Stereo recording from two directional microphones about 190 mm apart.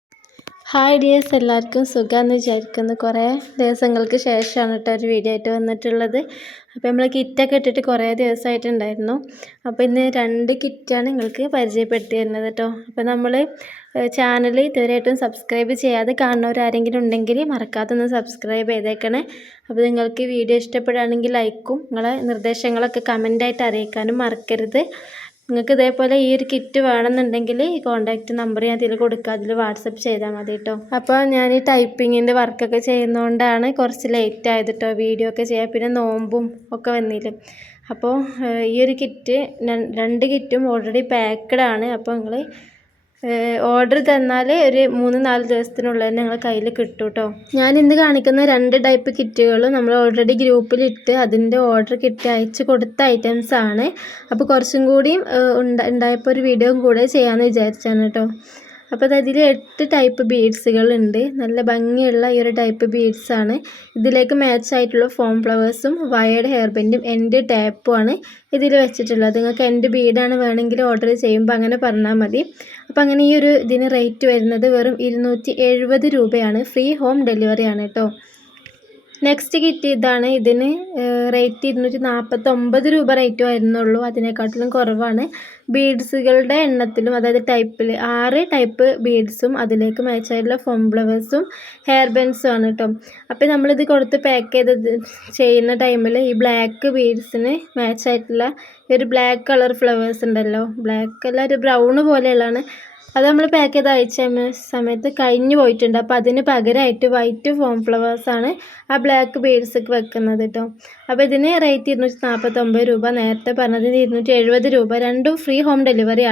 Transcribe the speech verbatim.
Hi dears, എല്ലാവർക്കും സുഖമെന്ന് വിചാരിക്കുന്നു. കുറേ ദിവസങ്ങൾക്ക് ശേഷമാണ് കേട്ടോ ഒരു വീഡിയോ ആയിട്ട് വന്നിട്ടുള്ളത്. അപ്പോൾ നമ്മൾ കിറ്റൊക്കെ ഇട്ടിട്ട് കുറേ ദിവസമായിട്ടുണ്ടായിരുന്നു. അപ്പോൾ ഇന്ന് രണ്ട് കിറ്റാണ് നിങ്ങൾക്ക് പരിചയപ്പെടുത്തി തരുന്നത് കേട്ടോ. അപ്പോൾ നമ്മൾ ചാനൽ ഇതുവരെയായിട്ടും സബ്സ്ക്രൈബ് ചെയ്യാതെ കാണുന്നവരാരെങ്കിലും ഉണ്ടെങ്കിൽ മറക്കാതെ ഒന്ന് സബ്സ്ക്രൈബ് ചെയ്തേക്കണേ. അപ്പോൾ നിങ്ങൾക്ക് വീഡിയോ ഇഷ്ടപ്പെടുകയാണെങ്കിൽ ലൈക്കും നിങ്ങളെ നിർദ്ദേശങ്ങളൊക്കെ കമൻറ്റായിട്ട് അറിയിക്കാനും മറക്കരുത്. നിങ്ങൾക്ക് ഇതേപോലെ ഈ ഒരു കിറ്റ് വേണമെന്നുണ്ടെങ്കിൽ ഈ കോൺടാക്റ്റ് നമ്പർ ഞാൻ അതിൽ കൊടുക്കുക, അതിൽ വാട്സപ്പ് ചെയ്താൽ മതി കേട്ടോ. അപ്പോൾ ഞാൻ ഈ ടൈപ്പിങ്ങിൻ്റെ വർക്കൊക്കെ ചെയ്യുന്നതുകൊണ്ടാണ് കുറച്ച് ലേറ്റ് ആയത് കേട്ടോ വീഡിയോ ഒക്കെ ചെയ്യാൻ. പിന്നെ നോമ്പും ഒക്കെ വന്നില്ലേ. അപ്പോൾ ഈ ഒരു കിറ്റ് രണ്ട് കിറ്റും ഓൾറെഡി പാക്കഡ് ആണ്. അപ്പോൾ നിങ്ങൾ ഓർഡർ തന്നാൽ ഒരു മൂന്ന് നാല് ദിവസത്തിനുള്ളിൽ തന്നെ നിങ്ങളുടെ കയ്യിൽ കിട്ടും കേട്ടോ. ഞാൻ ഇന്ന് കാണിക്കുന്ന രണ്ട് ടൈപ്പ് കിറ്റുകളും നമ്മൾ ഓൾറെഡി ഗ്രൂപ്പിലിട്ട് അതിൻ്റെ ഓർഡർ കിറ്റ് അയച്ച് കൊടുത്ത ഐറ്റംസ് ആണ്. അപ്പോൾ കുറച്ചും കൂടിയും ഉണ്ടായപ്പോൾ ഒരു വീഡിയോ കൂടെ ചെയ്യാമെന്ന് വിചാരിച്ചാണ് കേട്ടോ. അപ്പോൾ അതിൽ എട്ട് ടൈപ്പ് ബീഡ്സുകളുണ്ട്. നല്ല ഭംഗിയുള്ള ഈ ഒരു ടൈപ്പ് ബീഡ്സാണ്. ഇതിലേക്ക് മാച്ച് ആയിട്ടുള്ള ഫോം ഫ്ലവേഴ്സും വയർഡ് ഹെയർ ബാൻഡും എൻഡ് ടാപ്പുമാണ് ഇതിൽ വെച്ചിട്ടുള്ളത്. നിങ്ങൾക്ക് എൻഡ് ബീഡാണ് വേണമെങ്കിൽ ഓർഡർ ചെയ്യുമ്പോൾ അങ്ങനെ പറഞ്ഞാൽ മതി. അപ്പോൾ അങ്ങനെ ഈ ഒരു ഇതിന് റേറ്റ് വരുന്നത് വെറും ഇരുന്നൂറ്റി എഴുപത് രൂപയാണ്. ഫ്രീ ഹോം ഡെലിവറി ആണ് കേട്ടോ. നെക്സ്റ്റ് കിറ്റ് ഇതാണ്. ഇതിന് റേറ്റ് ഇരുന്നൂറ്റി നാൽപ്പത്തൊമ്പത് രൂപ റേറ്റ് വരുന്നുള്ളൂ. അതിനെക്കാട്ടിലും കുറവാണ്. ബീഡ്സുകളുടെ എണ്ണത്തിലും അതായത് ടൈപ്പിൽ ആറ് ടൈപ്പ് ബീഡ്സും അതിലേക്ക് മാച്ചായിട്ടുള്ള ഫോം ഫ്ലവേഴ്സും ഹെയർ ബാൻഡ്സും ആണ് കേട്ടോ. അപ്പോൾ നമ്മളിത് കൊടുത്ത് പാക്ക് ചെയ്ത് ചെയ്യുന്ന ടൈമിൽ ഈ ബ്ലാക്ക് ബീഡ്സിന് മാച്ചായിട്ടുള്ള ഒരു ബ്ലാക്ക് കളർ ഫ്ലവേഴ്സ് ഉണ്ടല്ലോ, ബ്ലാക്ക് അല്ല ഒരു ബ്രൗണ് പോലെയുള്ളതാണ്, അത് നമ്മൾ പാക്ക് ചെയ്ത് അയച്ച സമയത്ത് കഴിഞ്ഞു പോയിട്ടുണ്ട്. അപ്പോൾ അതിന് പകരമായിട്ട് വൈറ്റ് ഫോം ഫ്ലവേഴ്സാണ് ആ ബ്ലാക്ക് ബീഡ്സൊക്കെ വെക്കുന്നത് കേട്ടോ. അപ്പോൾ ഇതിന് റേറ്റ് ഇരുന്നൂറ്റി നാൽപ്പത്തൊമ്പത് രൂപ, നേരത്തെ പറഞ്ഞതിന് ഇരുന്നൂറ്റി എഴുപത് രൂപ. രണ്ടും ഫ്രീ ഹോം ഡെലിവറി ആണ്.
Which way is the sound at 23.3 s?
Centre (ahead or behind).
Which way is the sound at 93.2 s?
10° left (ahead or behind).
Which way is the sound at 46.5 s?
10° left (ahead or behind).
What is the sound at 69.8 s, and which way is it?
Speech, 15° left (ahead or behind).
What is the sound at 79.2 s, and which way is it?
Speech, 10° left (ahead or behind).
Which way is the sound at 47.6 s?
20° left (ahead or behind).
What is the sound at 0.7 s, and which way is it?
A woman's voice, 30° left (ahead or behind).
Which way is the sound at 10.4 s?
20° left (ahead or behind).